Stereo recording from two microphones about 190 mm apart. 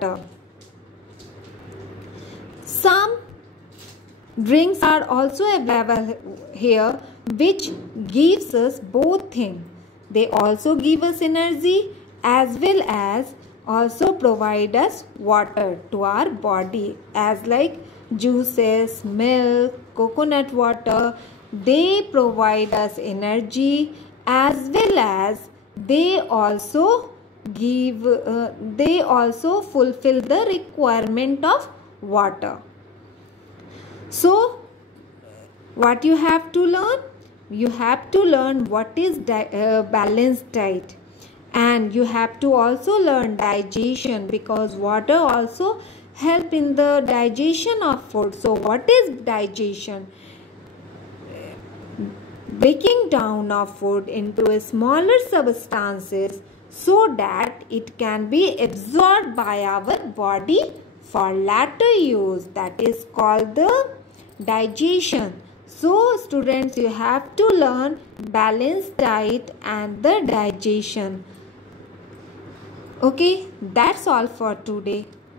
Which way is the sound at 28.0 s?
35° left (ahead or behind).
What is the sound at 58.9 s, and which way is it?
A woman's voice, 35° left (ahead or behind).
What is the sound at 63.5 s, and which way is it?
A woman's voice, 45° left (ahead or behind).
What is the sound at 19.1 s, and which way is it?
A woman's voice, 35° left (ahead or behind).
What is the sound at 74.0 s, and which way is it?
A woman's voice, 40° left (ahead or behind).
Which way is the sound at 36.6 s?
35° left (ahead or behind).